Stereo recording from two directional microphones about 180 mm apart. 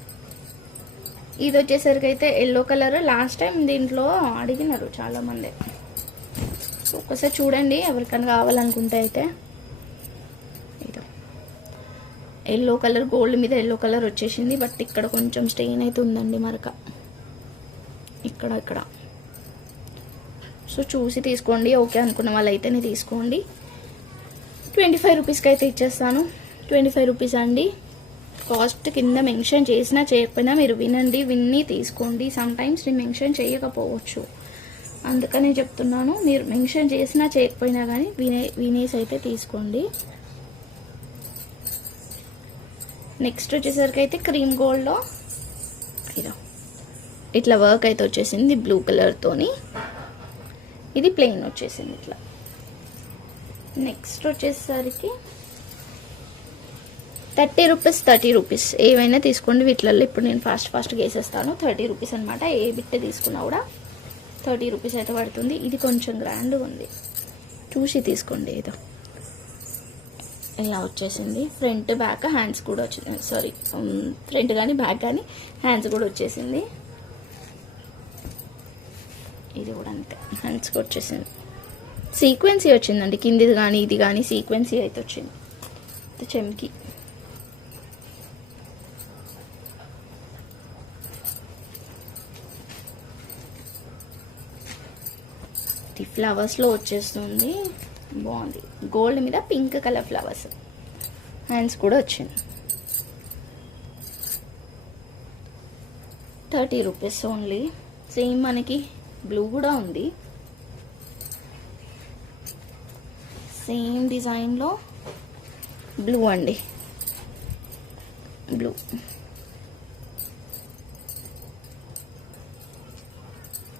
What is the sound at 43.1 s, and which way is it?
Speech, 40° left (ahead or behind).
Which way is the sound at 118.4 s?
50° left (ahead or behind).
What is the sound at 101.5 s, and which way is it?
A woman's voice, 45° left (ahead or behind).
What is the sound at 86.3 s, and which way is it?
Speech, 35° left (ahead or behind).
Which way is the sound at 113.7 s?
35° left (ahead or behind).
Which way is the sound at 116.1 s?
45° left (ahead or behind).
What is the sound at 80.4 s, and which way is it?
A woman's voice, 45° left (ahead or behind).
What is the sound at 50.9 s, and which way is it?
A woman's voice, 50° left (ahead or behind).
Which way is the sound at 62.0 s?
35° left (ahead or behind).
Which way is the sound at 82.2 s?
50° left (ahead or behind).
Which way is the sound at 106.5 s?
30° left (ahead or behind).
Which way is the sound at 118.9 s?
50° left (ahead or behind).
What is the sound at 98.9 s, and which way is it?
Speech, 45° left (ahead or behind).